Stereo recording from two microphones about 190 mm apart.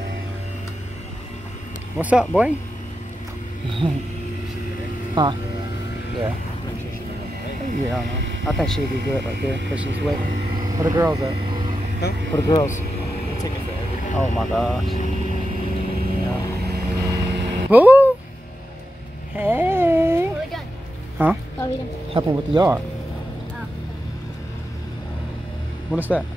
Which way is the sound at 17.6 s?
10° right (ahead or behind).